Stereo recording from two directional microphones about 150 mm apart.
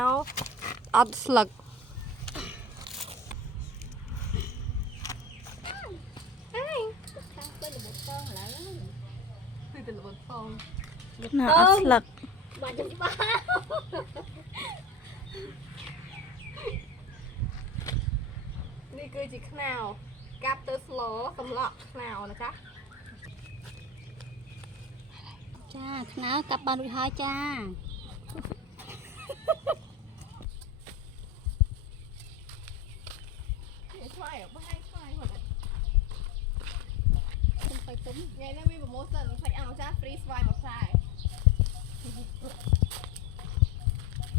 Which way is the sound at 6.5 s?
10° left (ahead or behind).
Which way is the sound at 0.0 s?
Centre (ahead or behind).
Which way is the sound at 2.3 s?
10° right (ahead or behind).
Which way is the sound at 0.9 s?
5° right (ahead or behind).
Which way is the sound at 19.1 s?
10° right (ahead or behind).